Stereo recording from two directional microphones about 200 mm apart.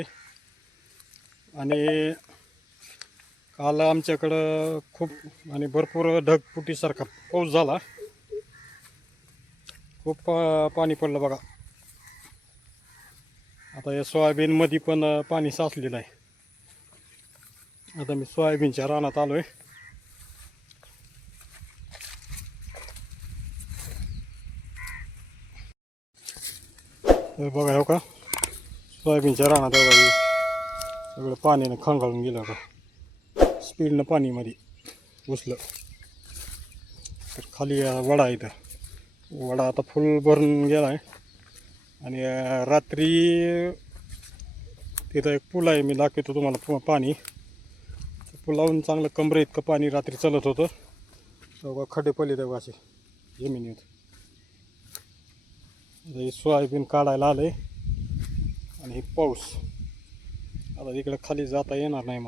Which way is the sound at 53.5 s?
20° right (ahead or behind).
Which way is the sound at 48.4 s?
5° right (ahead or behind).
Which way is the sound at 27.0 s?
Centre (ahead or behind).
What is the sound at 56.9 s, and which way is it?
Speech, 5° right (ahead or behind).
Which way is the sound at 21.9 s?
Centre (ahead or behind).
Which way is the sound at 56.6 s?
15° right (ahead or behind).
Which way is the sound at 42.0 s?
5° right (ahead or behind).